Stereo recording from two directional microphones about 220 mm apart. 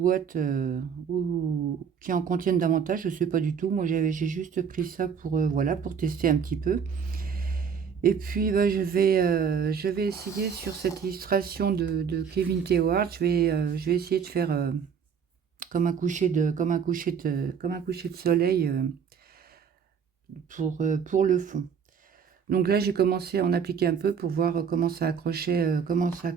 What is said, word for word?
boîtes, heu, ou qui en contiennent davantage, je sais pas du tout. Moi, j'avais j'ai juste pris ça pour, heu, voilà, pour tester un petit peu et puis, bah, je vais, heu, je vais essayer sur cette illustration de de Kevin Stewart, je vais, heu, je vais essayer de faire, heu, comme un coucher de comme un coucher de comme un coucher de soleil, heu, pour, heu, pour le fond. Donc là, j'ai commencé à en appliquer un peu pour voir comment ça accrochait, heu, comment ça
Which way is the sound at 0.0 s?
40° right (ahead or behind).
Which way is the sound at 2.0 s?
40° right (ahead or behind).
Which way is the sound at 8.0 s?
40° right (ahead or behind).